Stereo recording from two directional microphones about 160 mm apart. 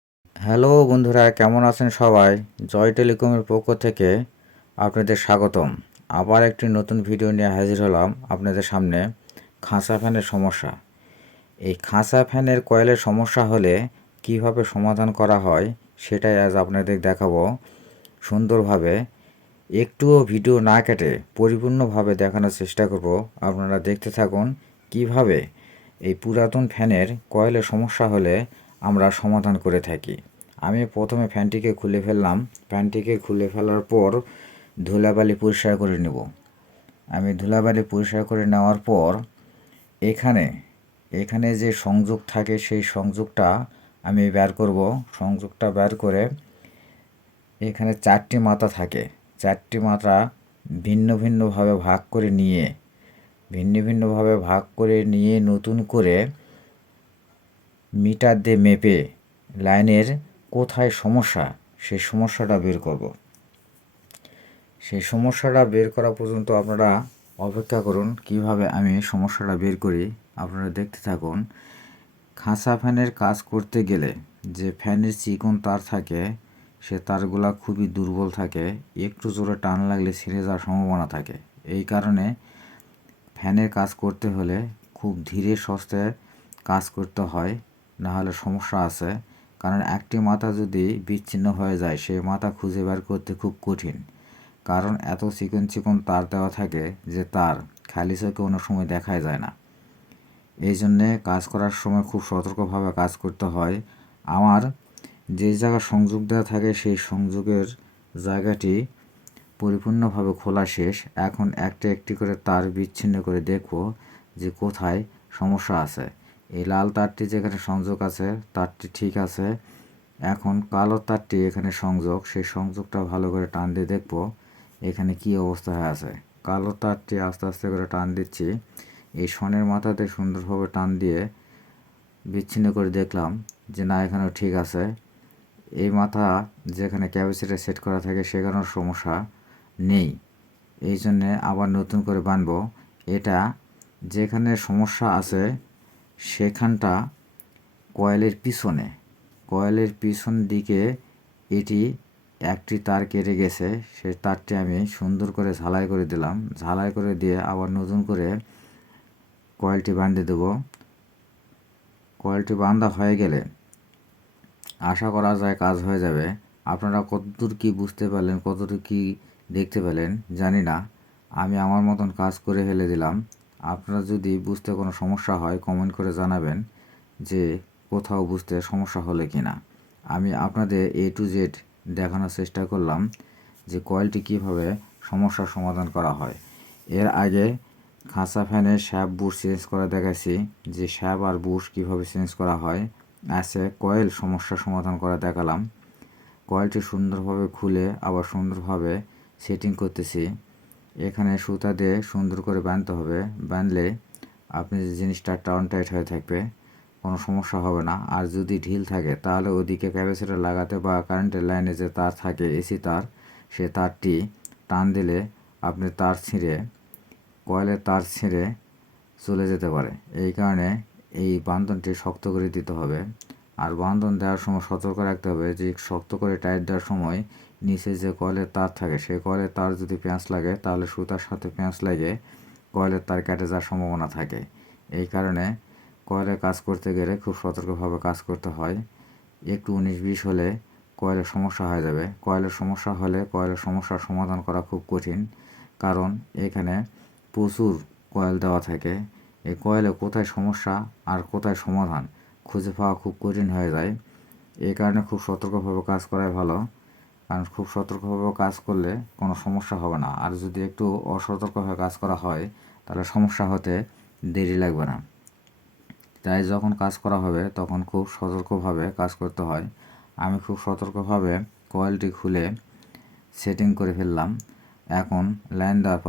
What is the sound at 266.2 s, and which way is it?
Speech, 25° left (ahead or behind).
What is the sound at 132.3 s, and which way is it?
Speech, 20° left (ahead or behind).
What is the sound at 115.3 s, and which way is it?
Speech, 20° left (ahead or behind).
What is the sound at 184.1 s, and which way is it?
Speech, 25° left (ahead or behind).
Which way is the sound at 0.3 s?
45° left (ahead or behind).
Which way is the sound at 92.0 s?
20° left (ahead or behind).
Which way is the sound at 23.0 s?
45° left (ahead or behind).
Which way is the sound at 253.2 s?
25° left (ahead or behind).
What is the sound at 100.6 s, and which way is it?
Speech, 25° left (ahead or behind).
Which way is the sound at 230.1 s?
25° left (ahead or behind).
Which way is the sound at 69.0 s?
20° left (ahead or behind).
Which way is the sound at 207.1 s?
25° left (ahead or behind).